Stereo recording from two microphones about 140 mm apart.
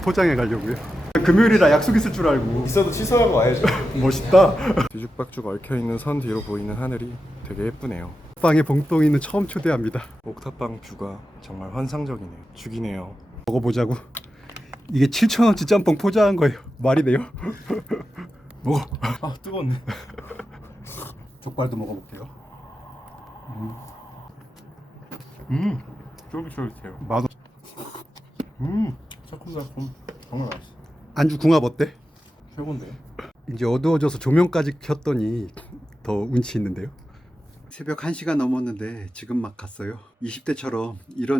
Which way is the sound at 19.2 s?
35° left (ahead or behind).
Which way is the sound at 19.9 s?
Centre (ahead or behind).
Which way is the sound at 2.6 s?
20° left (ahead or behind).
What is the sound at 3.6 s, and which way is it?
Speech, centre (ahead or behind).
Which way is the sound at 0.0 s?
Centre (ahead or behind).